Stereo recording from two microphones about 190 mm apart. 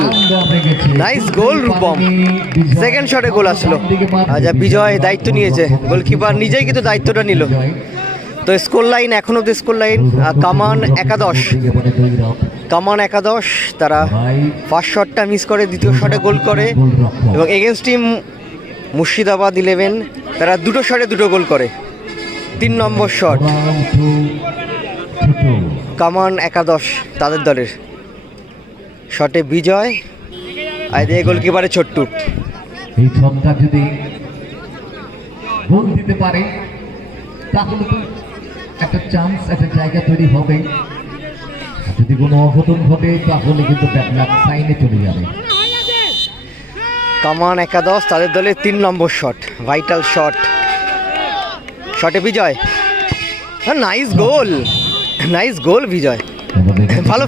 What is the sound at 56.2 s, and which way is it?
Music, 45° right (ahead or behind).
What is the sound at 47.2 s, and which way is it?
Speech, 5° left (ahead or behind).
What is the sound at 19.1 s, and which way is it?
A man's voice, 5° left (ahead or behind).